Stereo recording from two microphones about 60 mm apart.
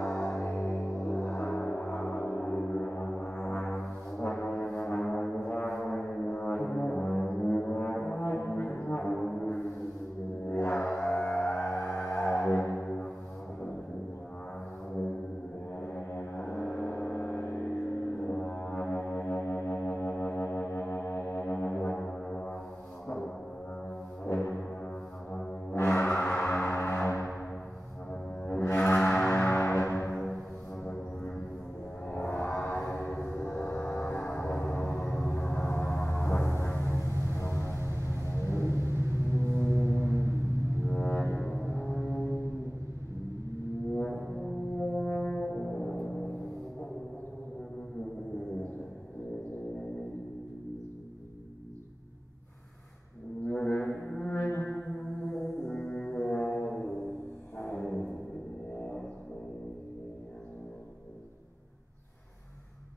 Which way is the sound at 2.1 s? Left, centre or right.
Centre.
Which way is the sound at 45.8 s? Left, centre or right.
Left.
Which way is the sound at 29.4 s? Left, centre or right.
Left.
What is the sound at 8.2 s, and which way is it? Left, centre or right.
Music, left.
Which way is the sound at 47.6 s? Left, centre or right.
Centre.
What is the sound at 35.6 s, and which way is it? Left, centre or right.
Music, left.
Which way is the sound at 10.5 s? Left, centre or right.
Left.